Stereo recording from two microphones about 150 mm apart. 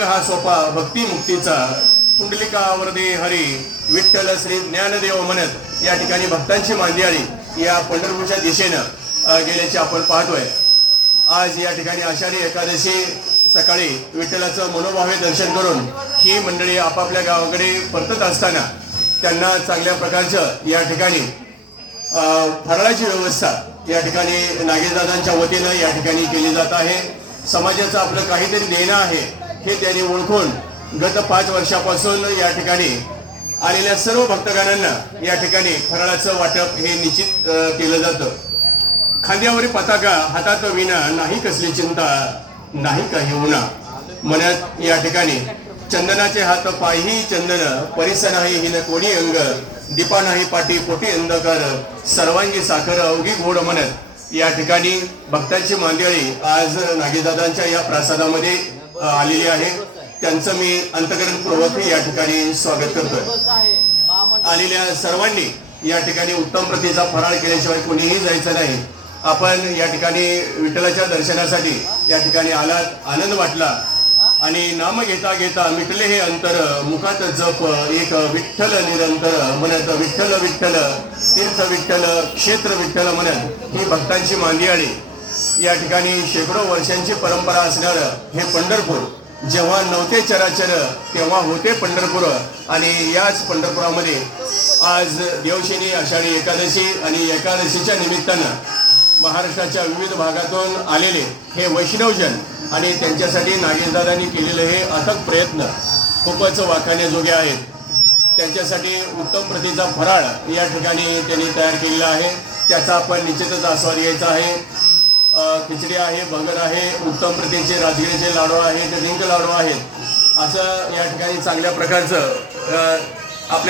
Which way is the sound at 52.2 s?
15° left (ahead or behind).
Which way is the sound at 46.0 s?
15° left (ahead or behind).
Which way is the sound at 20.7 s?
25° left (ahead or behind).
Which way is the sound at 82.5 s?
20° left (ahead or behind).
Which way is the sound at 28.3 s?
20° left (ahead or behind).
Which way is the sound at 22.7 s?
20° left (ahead or behind).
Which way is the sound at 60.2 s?
20° left (ahead or behind).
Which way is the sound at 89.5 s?
25° left (ahead or behind).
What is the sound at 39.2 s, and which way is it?
Speech, 15° left (ahead or behind).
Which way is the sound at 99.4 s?
30° left (ahead or behind).